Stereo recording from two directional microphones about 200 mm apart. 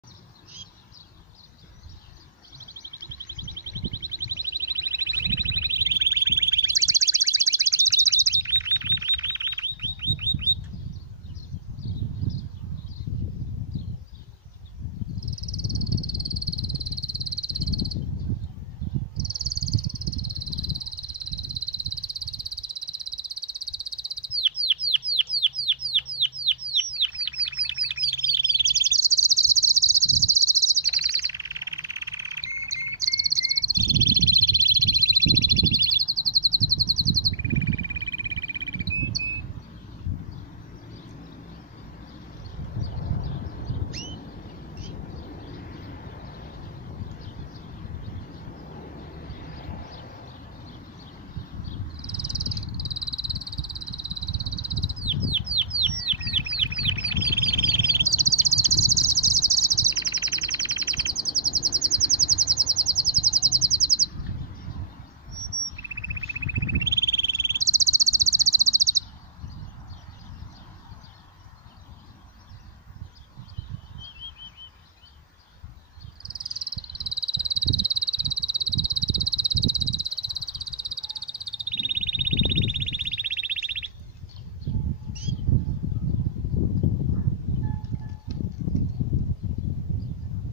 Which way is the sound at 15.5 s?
25° right (ahead or behind).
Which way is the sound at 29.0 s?
15° right (ahead or behind).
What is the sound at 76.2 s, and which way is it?
Frog, 25° right (ahead or behind).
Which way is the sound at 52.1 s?
25° right (ahead or behind).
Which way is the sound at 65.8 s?
15° right (ahead or behind).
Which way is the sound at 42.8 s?
40° left (ahead or behind).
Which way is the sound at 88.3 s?
15° right (ahead or behind).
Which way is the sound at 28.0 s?
15° left (ahead or behind).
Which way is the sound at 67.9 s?
15° right (ahead or behind).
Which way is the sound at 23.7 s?
5° right (ahead or behind).